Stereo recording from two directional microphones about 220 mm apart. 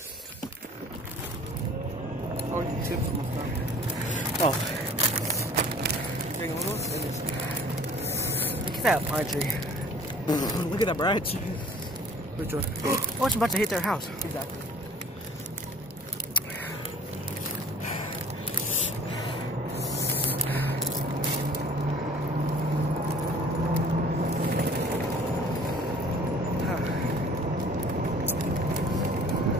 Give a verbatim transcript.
Oh, die Chips muss man. Oh. Drinking a little finished. Look at that pine tree. Look at that branch. Which one? Oh, it's about to hit their house. Exactly.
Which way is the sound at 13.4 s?
Centre (ahead or behind).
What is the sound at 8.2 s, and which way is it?
Vehicle, 10° right (ahead or behind).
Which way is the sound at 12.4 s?
10° right (ahead or behind).